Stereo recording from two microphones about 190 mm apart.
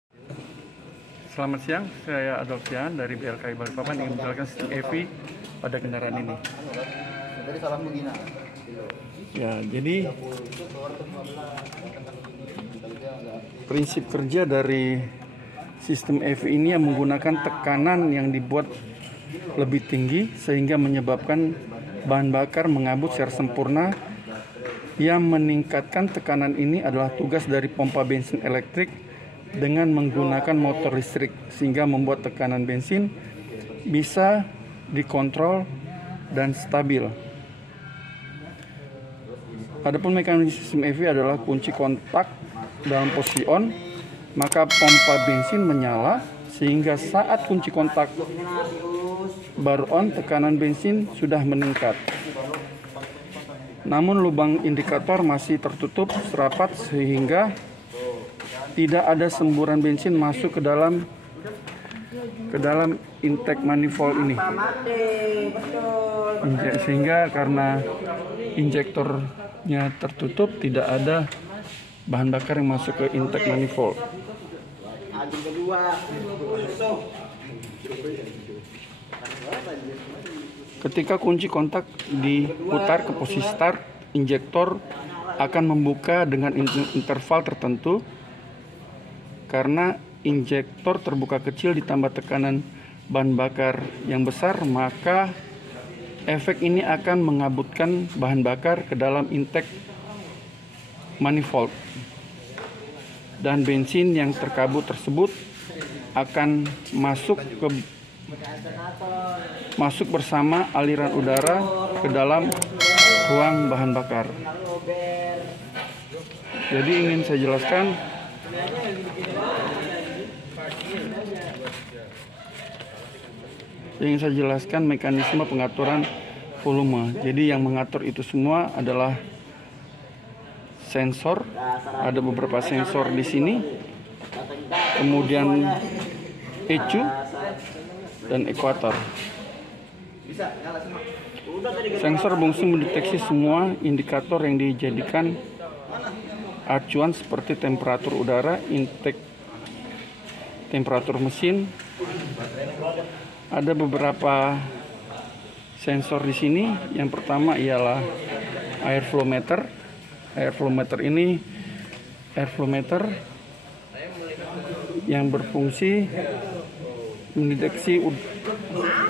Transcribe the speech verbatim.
Selamat siang, saya Adolfian dari B L K I Balikpapan ingin menjelaskan sistem E V pada kendaraan ini. Jadi salah pengguna. Ya, jadi prinsip kerja dari sistem E V ini yang menggunakan tekanan yang dibuat lebih tinggi sehingga menyebabkan bahan bakar mengabut secara sempurna. Yang meningkatkan tekanan ini adalah tugas dari pompa bensin elektrik dengan menggunakan motor listrik sehingga membuat tekanan bensin bisa dikontrol dan stabil. Adapun mekanisme sistem E V adalah kunci kontak dalam posisi on, maka pompa bensin menyala sehingga saat kunci kontak baru on, tekanan bensin sudah meningkat. Namun lubang indikator masih tertutup rapat sehingga tidak ada semburan bensin masuk ke dalam ke dalam intake manifold ini, sehingga karena injektornya tertutup tidak ada bahan bakar yang masuk ke intake manifold. Ketika kunci kontak diputar ke posisi start, injektor akan membuka dengan interval tertentu. Karena injektor terbuka kecil ditambah tekanan bahan bakar yang besar, maka efek ini akan mengabutkan bahan bakar ke dalam intake manifold. Dan bensin yang terkabut tersebut akan masuk ke masuk bersama aliran udara ke dalam ruang bahan bakar. Jadi ingin saya jelaskan, ingin saya jelaskan mekanisme pengaturan volume. Jadi yang mengatur itu semua adalah sensor. Ada beberapa sensor di sini. Kemudian E C U dan ekuator. Sensor fungsi mendeteksi semua indikator yang dijadikan acuan seperti temperatur udara, intake, temperatur mesin. Ada beberapa sensor di sini. Yang pertama ialah airflow meter. Airflow meter ini airflow meter yang berfungsi mendeteksi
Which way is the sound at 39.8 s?
20° right (ahead or behind).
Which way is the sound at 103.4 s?
Centre (ahead or behind).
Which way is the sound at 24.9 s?
20° right (ahead or behind).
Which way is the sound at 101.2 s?
Centre (ahead or behind).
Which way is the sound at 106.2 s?
Centre (ahead or behind).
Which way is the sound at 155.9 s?
5° left (ahead or behind).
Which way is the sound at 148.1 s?
10° left (ahead or behind).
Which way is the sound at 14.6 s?
15° right (ahead or behind).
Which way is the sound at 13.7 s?
15° right (ahead or behind).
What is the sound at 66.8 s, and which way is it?
Speech, 10° right (ahead or behind).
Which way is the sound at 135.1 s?
Centre (ahead or behind).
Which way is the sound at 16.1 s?
20° right (ahead or behind).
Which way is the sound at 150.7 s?
5° left (ahead or behind).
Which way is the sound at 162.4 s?
Centre (ahead or behind).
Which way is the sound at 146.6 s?
5° left (ahead or behind).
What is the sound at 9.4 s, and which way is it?
Speech, 40° right (ahead or behind).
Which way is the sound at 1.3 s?
5° left (ahead or behind).